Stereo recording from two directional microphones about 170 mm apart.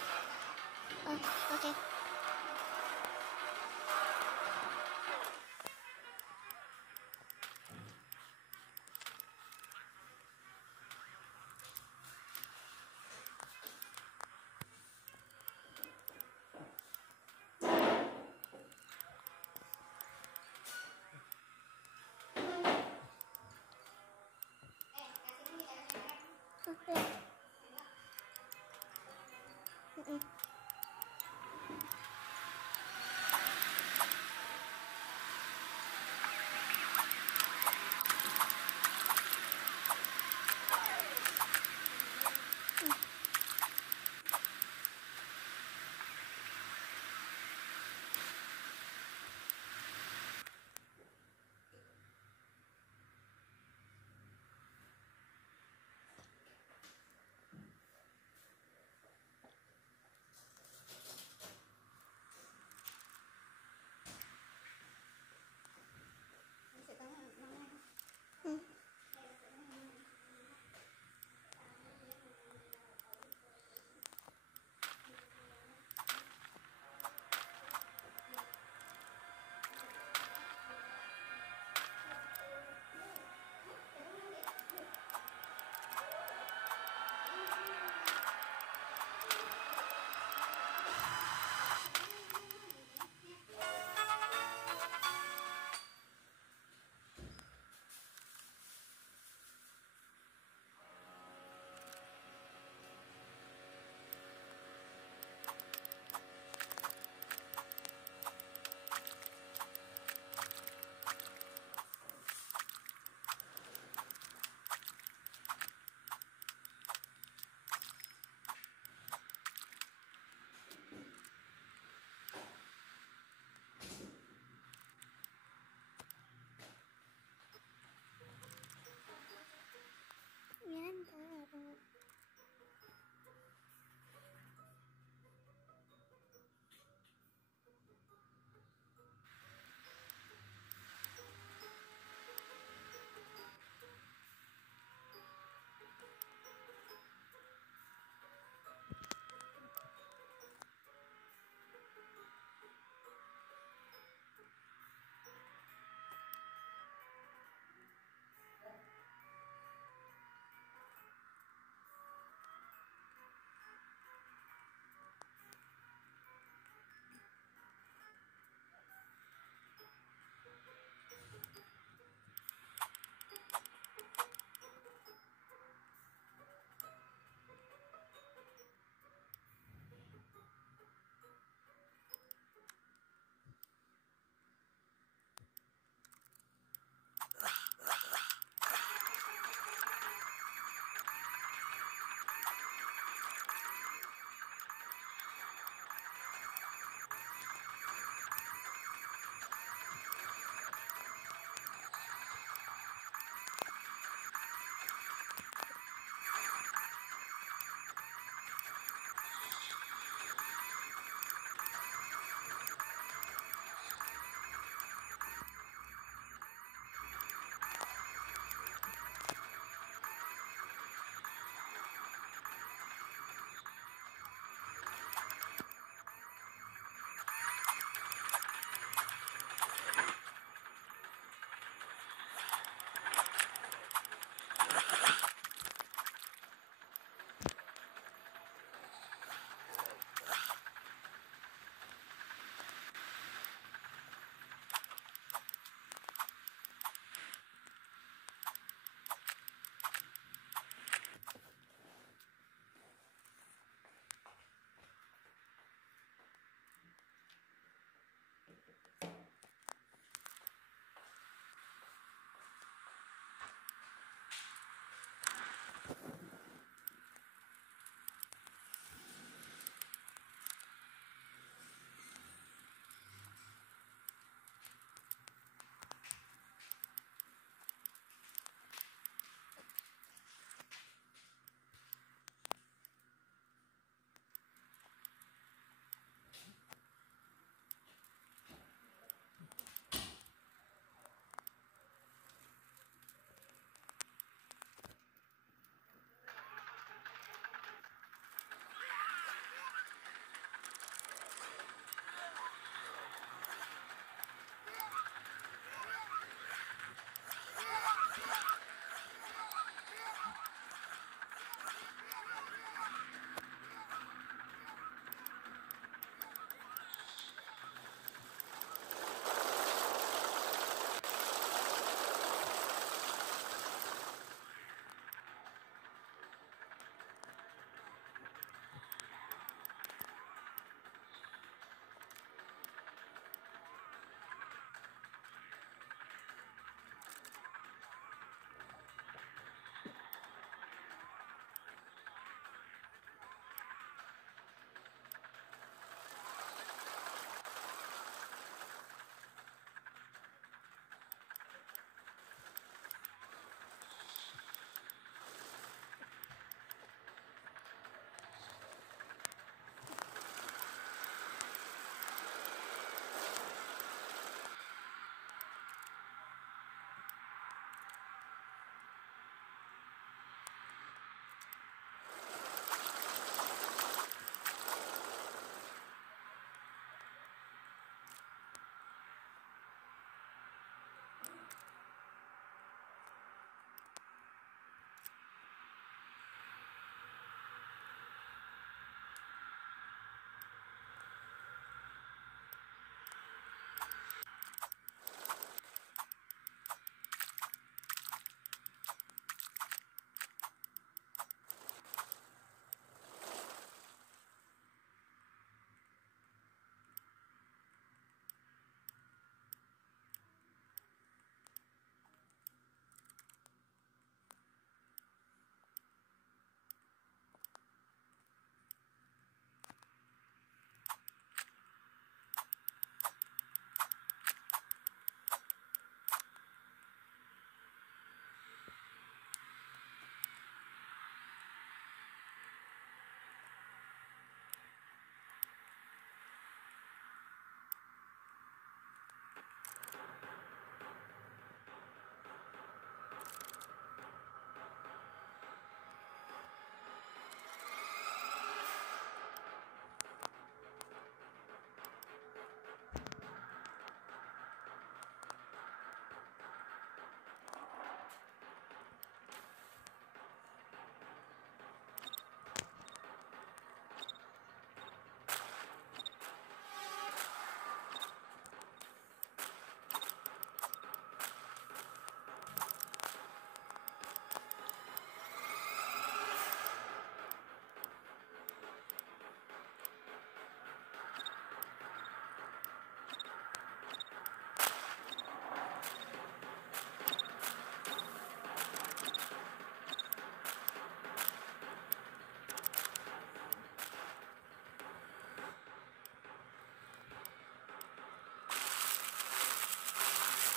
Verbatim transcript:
Oh, okay. Mm-mm.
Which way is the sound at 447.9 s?
40° right (ahead or behind).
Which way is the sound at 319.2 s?
40° right (ahead or behind).